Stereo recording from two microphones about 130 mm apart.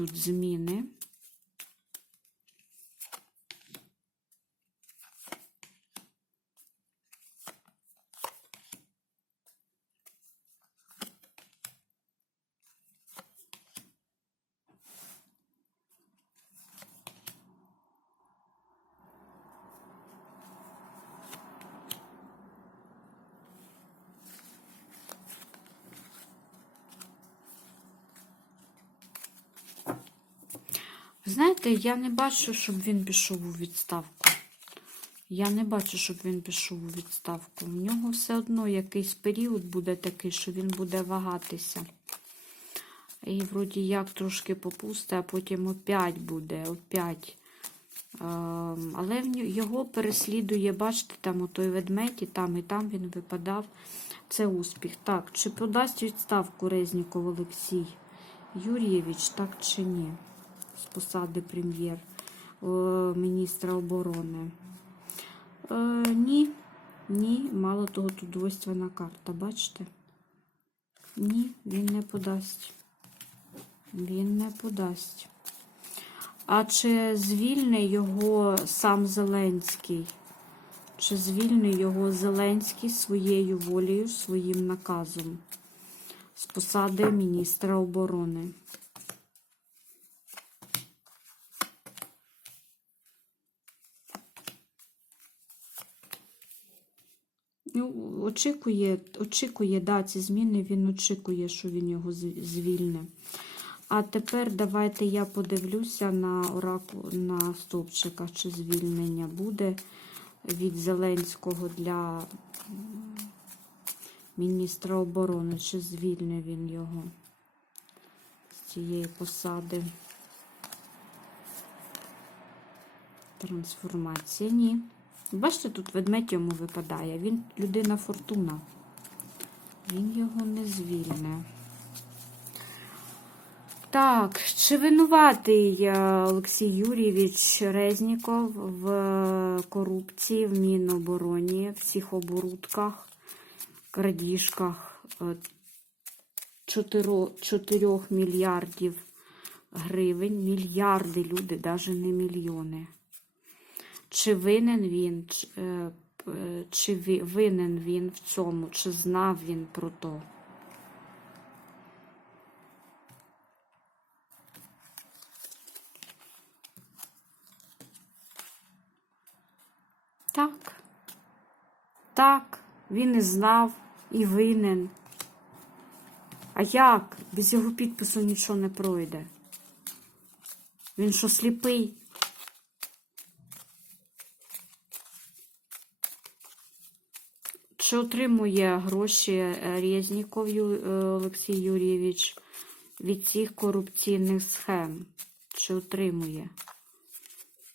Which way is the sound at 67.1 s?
20° left (ahead or behind).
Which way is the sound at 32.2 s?
15° left (ahead or behind).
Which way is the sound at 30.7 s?
5° right (ahead or behind).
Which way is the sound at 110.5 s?
15° left (ahead or behind).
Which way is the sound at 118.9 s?
20° left (ahead or behind).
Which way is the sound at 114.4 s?
20° left (ahead or behind).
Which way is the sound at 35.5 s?
Centre (ahead or behind).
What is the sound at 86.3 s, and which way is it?
A woman's voice, 15° left (ahead or behind).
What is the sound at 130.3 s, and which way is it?
A woman's voice, 15° left (ahead or behind).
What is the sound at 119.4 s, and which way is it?
Speech, 35° left (ahead or behind).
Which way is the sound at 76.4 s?
20° left (ahead or behind).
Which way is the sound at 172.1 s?
15° right (ahead or behind).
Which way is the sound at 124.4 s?
20° left (ahead or behind).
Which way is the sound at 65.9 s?
20° left (ahead or behind).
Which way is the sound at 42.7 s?
Centre (ahead or behind).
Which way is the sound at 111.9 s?
35° left (ahead or behind).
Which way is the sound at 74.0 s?
20° left (ahead or behind).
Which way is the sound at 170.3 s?
10° right (ahead or behind).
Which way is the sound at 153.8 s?
Centre (ahead or behind).